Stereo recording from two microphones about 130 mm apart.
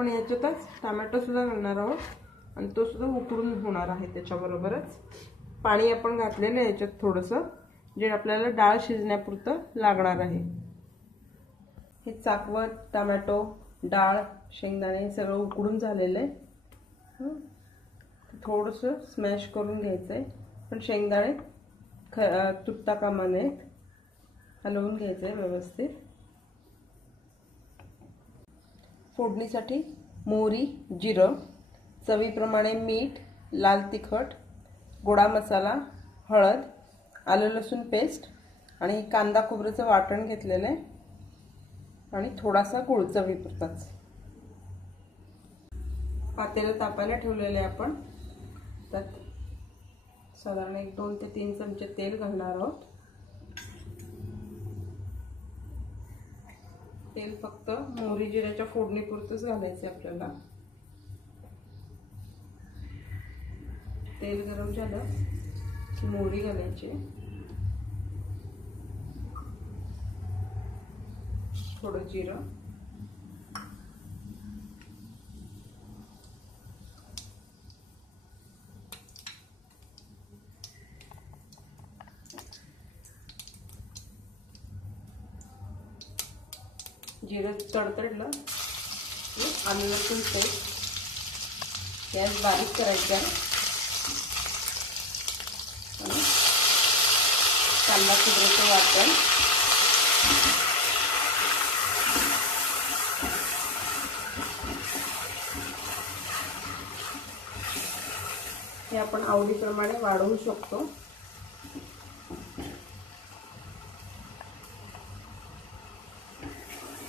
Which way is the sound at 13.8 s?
40° left (ahead or behind).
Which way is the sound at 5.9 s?
15° left (ahead or behind).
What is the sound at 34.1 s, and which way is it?
Speech, 25° left (ahead or behind).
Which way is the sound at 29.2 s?
35° left (ahead or behind).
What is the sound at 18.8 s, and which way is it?
A woman's voice, 25° left (ahead or behind).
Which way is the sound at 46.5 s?
55° left (ahead or behind).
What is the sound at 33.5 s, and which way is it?
Speech, 10° left (ahead or behind).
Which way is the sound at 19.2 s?
40° left (ahead or behind).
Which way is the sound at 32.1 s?
35° left (ahead or behind).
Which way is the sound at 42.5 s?
25° left (ahead or behind).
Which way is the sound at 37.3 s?
35° left (ahead or behind).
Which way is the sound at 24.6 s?
35° left (ahead or behind).